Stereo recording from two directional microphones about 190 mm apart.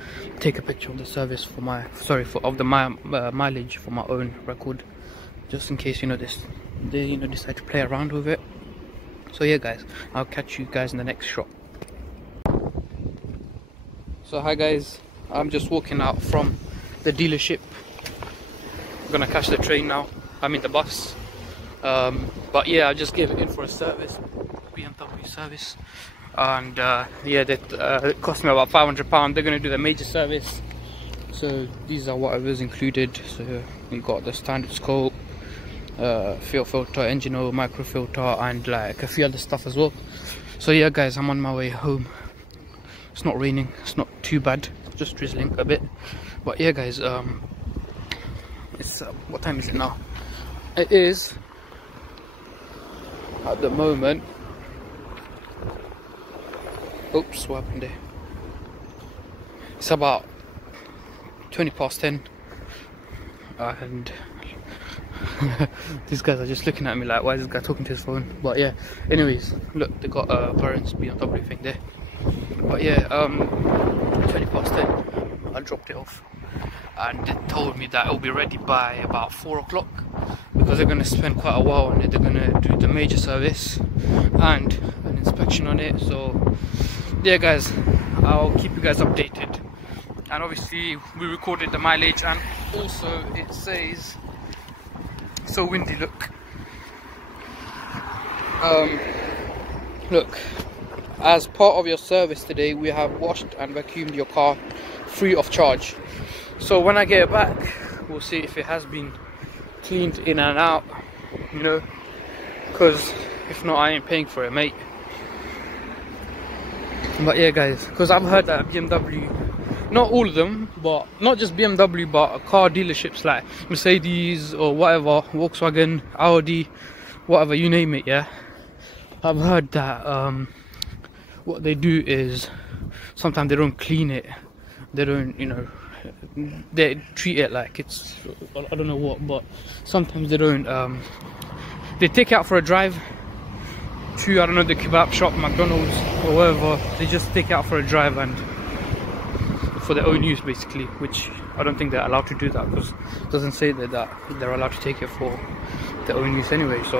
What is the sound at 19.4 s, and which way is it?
Speech, 5° left (ahead or behind).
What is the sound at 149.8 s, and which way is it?
Speech, 5° left (ahead or behind).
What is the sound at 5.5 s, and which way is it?
Speech, 15° right (ahead or behind).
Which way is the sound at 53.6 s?
10° right (ahead or behind).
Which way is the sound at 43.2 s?
5° right (ahead or behind).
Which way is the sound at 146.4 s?
5° left (ahead or behind).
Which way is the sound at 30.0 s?
25° left (ahead or behind).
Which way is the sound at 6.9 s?
25° left (ahead or behind).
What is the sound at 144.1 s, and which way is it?
Speech, 10° left (ahead or behind).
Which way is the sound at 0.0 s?
Centre (ahead or behind).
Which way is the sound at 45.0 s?
10° right (ahead or behind).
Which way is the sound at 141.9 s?
5° left (ahead or behind).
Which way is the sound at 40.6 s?
Centre (ahead or behind).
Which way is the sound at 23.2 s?
15° right (ahead or behind).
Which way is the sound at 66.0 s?
15° right (ahead or behind).